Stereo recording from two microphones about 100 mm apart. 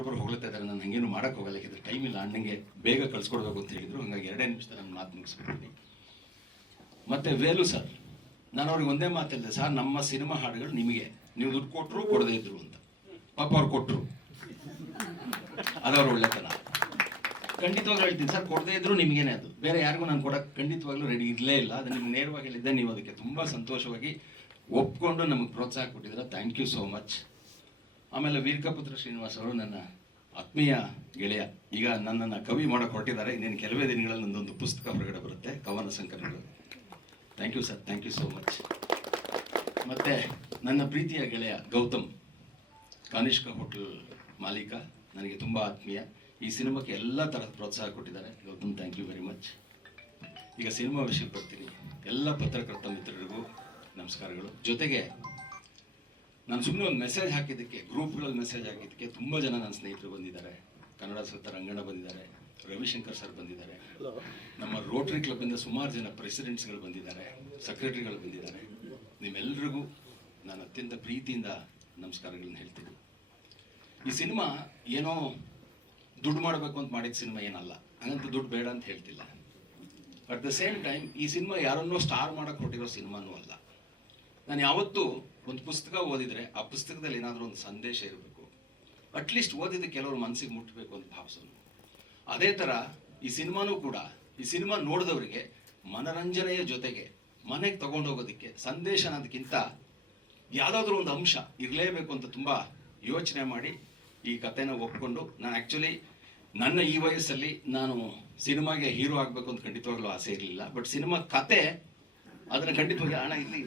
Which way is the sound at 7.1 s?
20° left (ahead or behind).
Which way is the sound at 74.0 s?
20° left (ahead or behind).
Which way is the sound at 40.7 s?
20° left (ahead or behind).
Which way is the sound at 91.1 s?
20° left (ahead or behind).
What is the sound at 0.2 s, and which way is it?
A man's voice, 20° left (ahead or behind).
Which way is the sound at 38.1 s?
55° right (ahead or behind).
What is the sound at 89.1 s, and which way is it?
Speech, 20° left (ahead or behind).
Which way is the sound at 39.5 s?
50° right (ahead or behind).